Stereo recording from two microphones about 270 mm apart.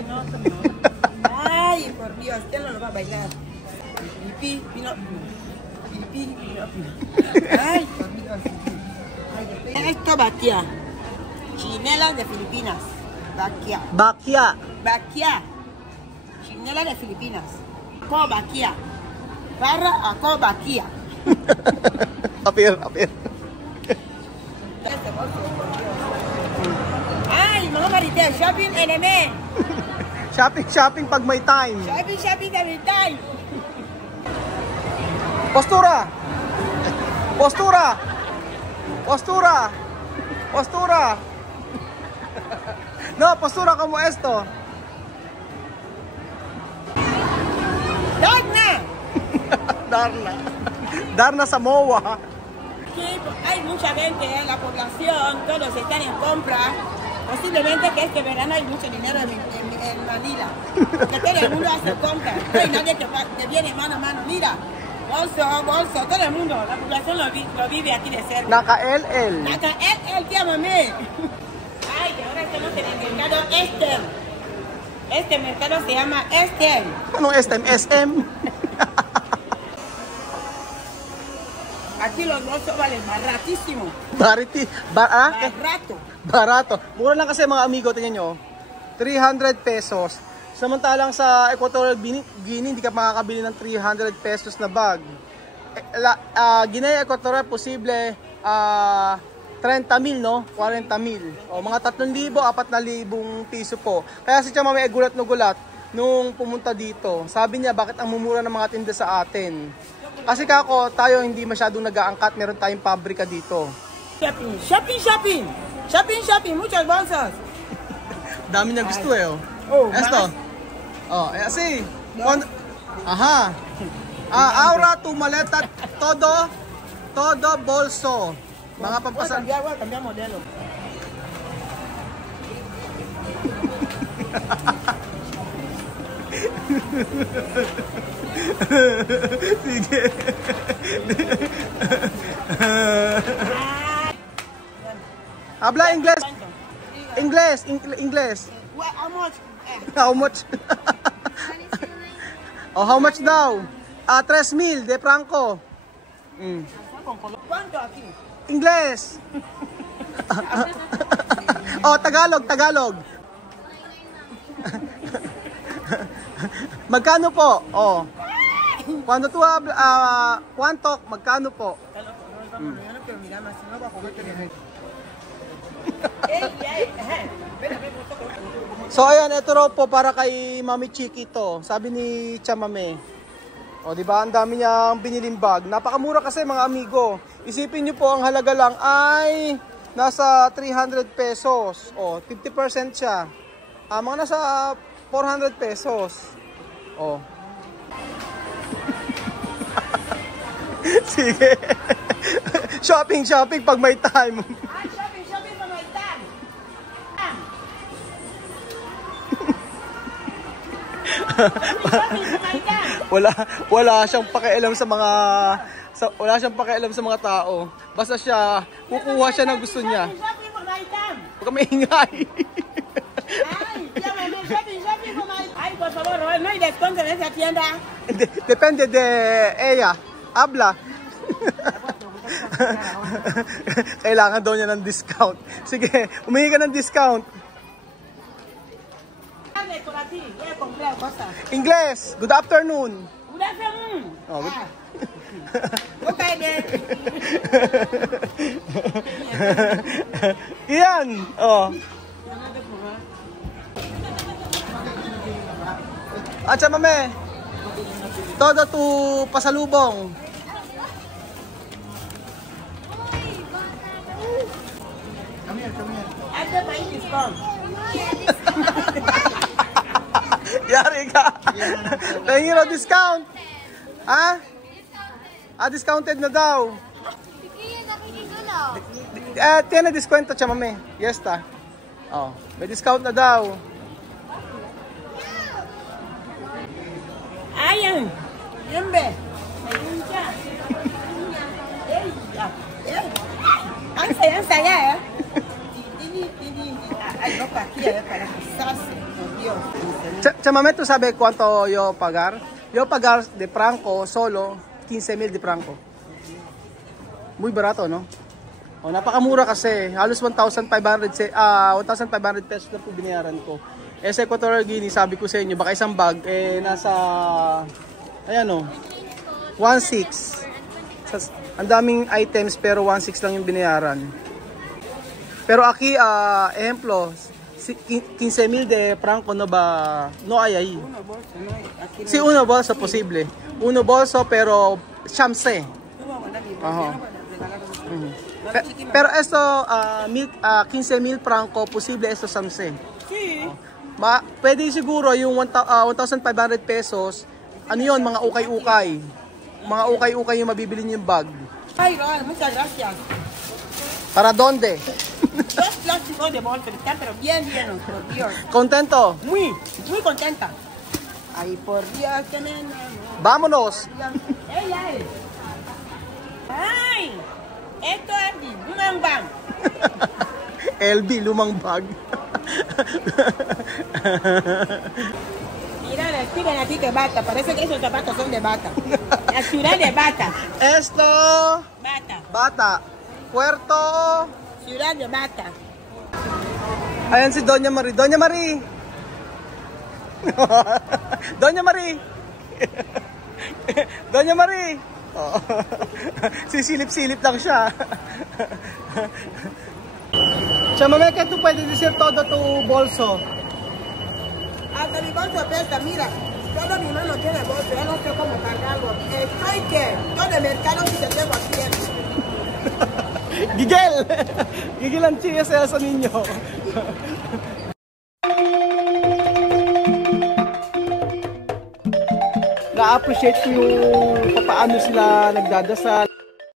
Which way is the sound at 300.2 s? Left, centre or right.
Centre.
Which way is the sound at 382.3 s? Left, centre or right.
Centre.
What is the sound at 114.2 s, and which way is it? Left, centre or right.
Speech, right.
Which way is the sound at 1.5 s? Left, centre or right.
Right.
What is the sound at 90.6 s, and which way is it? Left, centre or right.
A woman's voice, right.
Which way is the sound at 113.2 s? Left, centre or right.
Centre.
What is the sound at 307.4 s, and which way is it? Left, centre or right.
Speech, centre.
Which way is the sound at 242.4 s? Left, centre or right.
Centre.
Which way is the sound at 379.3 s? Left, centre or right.
Centre.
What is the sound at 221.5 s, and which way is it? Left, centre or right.
Speech, centre.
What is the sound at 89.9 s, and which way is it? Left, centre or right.
A woman's voice, centre.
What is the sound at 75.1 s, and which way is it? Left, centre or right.
A woman's voice, centre.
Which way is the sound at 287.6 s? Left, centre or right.
Right.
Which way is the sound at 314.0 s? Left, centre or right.
Centre.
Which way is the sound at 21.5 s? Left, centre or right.
Centre.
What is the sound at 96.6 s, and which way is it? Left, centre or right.
Speech, centre.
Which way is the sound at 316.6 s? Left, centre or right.
Right.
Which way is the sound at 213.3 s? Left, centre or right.
Centre.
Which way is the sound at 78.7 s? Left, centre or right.
Centre.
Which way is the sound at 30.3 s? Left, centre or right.
Centre.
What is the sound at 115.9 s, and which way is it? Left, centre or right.
Speech, centre.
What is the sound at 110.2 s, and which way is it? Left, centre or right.
Speech, centre.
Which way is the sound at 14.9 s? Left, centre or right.
Right.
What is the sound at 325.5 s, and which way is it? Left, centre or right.
Speech, centre.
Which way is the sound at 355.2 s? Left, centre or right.
Centre.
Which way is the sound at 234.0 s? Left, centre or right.
Centre.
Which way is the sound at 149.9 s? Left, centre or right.
Centre.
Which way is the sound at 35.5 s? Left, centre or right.
Centre.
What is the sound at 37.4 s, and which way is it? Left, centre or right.
Speech, centre.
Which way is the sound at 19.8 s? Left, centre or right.
Right.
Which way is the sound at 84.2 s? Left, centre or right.
Centre.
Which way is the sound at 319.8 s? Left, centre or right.
Right.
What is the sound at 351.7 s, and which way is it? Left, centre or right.
A woman's voice, right.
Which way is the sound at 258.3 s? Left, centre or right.
Centre.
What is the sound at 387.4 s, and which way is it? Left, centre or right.
Speech, centre.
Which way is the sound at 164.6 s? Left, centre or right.
Centre.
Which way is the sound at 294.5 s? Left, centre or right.
Centre.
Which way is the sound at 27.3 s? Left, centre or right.
Right.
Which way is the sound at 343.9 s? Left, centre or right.
Right.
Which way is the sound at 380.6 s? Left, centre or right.
Right.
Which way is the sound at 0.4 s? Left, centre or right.
Centre.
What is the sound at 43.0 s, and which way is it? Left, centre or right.
Speech, centre.